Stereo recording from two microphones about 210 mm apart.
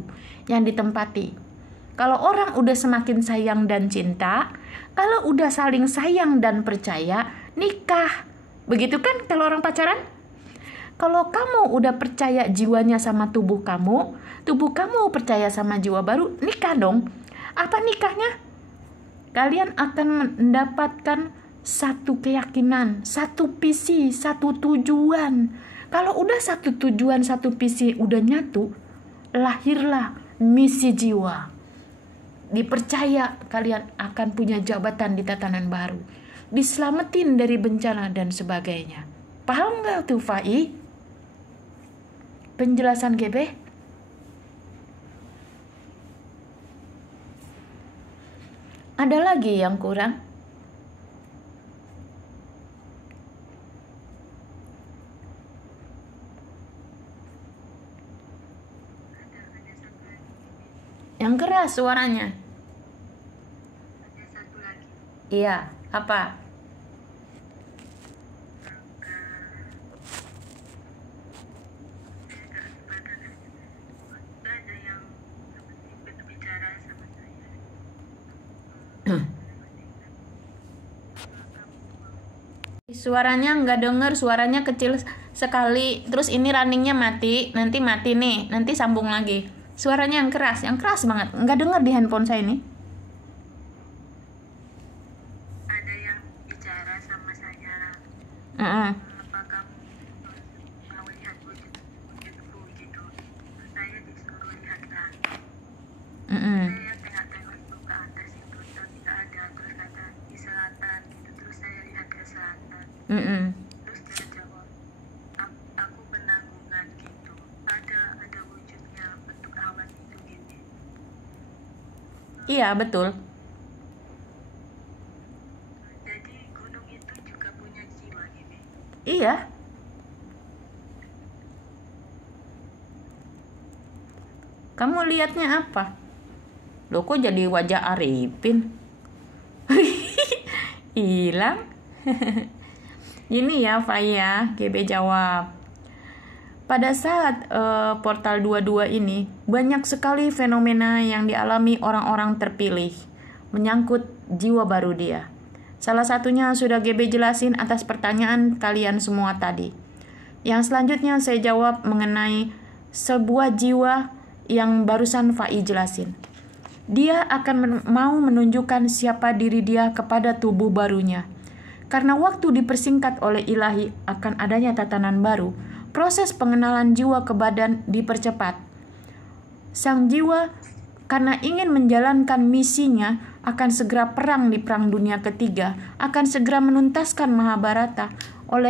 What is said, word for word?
yang ditempati. Kalau orang udah semakin sayang dan cinta, kalau udah saling sayang dan percaya, nikah. Begitu kan kalau orang pacaran? Kalau kamu udah percaya jiwanya sama tubuh kamu, tubuh kamu percaya sama jiwa baru, nikah dong. Apa nikahnya? Kalian akan mendapatkan satu keyakinan, satu visi, satu tujuan. Kalau udah satu tujuan, satu visi udah nyatu, lahirlah misi jiwa. Dipercaya kalian akan punya jabatan di tatanan baru, diselamatin dari bencana dan sebagainya. Paham nggak tuh Fai? Penjelasan G B? Ada lagi yang kurang? Yang keras suaranya. Ada satu lagi. Iya, apa? Ada yang berbicara sama saya. Suaranya nggak dengar, suaranya kecil sekali. Terus ini runningnya mati, nanti mati nih, nanti sambung lagi. Suaranya yang keras, yang keras banget. Nggak dengar di handphone saya ini. Ada yang bicara sama saya. Uh-uh. Apa kamu mau lihat wujudku gitu? Saya disuruh lihat langit. Uh-uh. Saya tengok-tengok ke atas itu, tapi nggak ada. Terus kata di selatan gitu. Terus saya lihat ke selatan. Uh-uh. Terus dia jawab, aku penanggungan gitu. Ada ada wujudnya bentuk awan itu gitu. Iya betul. Jadi gunung itu juga punya jiwa gitu. Iya. Kamu lihatnya apa? Loh kok jadi wajah Arifin? Hilang. Ini ya Faya, G B jawab. Pada saat uh, portal dua puluh dua ini, banyak sekali fenomena yang dialami orang-orang terpilih, menyangkut jiwa baru dia. Salah satunya sudah G B jelasin atas pertanyaan kalian semua tadi. Yang selanjutnya saya jawab mengenai sebuah jiwa yang barusan Fai jelasin. Dia akan men- mau menunjukkan siapa diri dia kepada tubuh barunya. Karena waktu dipersingkat oleh ilahi akan adanya tatanan baru, proses pengenalan jiwa ke badan dipercepat. Sang jiwa karena ingin menjalankan misinya akan segera perang di perang dunia ketiga, akan segera menuntaskan Mahabharata. Oleh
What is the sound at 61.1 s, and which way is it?
A woman's voice, 10° right (ahead or behind).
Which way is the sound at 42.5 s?
Centre (ahead or behind).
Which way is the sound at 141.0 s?
10° left (ahead or behind).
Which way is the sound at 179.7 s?
5° left (ahead or behind).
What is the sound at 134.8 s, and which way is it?
A woman's voice, 10° left (ahead or behind).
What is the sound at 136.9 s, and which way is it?
A woman's voice, 10° left (ahead or behind).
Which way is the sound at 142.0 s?
15° left (ahead or behind).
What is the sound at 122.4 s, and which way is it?
A woman's voice, 10° left (ahead or behind).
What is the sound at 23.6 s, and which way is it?
A woman's voice, centre (ahead or behind).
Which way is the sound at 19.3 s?
Centre (ahead or behind).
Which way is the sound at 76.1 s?
35° left (ahead or behind).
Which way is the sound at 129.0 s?
10° left (ahead or behind).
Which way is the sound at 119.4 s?
40° left (ahead or behind).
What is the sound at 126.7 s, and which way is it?
Vehicle, 40° left (ahead or behind).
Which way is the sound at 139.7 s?
5° left (ahead or behind).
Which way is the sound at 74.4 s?
40° left (ahead or behind).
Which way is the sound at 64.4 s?
40° left (ahead or behind).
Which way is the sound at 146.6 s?
5° left (ahead or behind).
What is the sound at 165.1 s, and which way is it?
A woman's voice, 10° left (ahead or behind).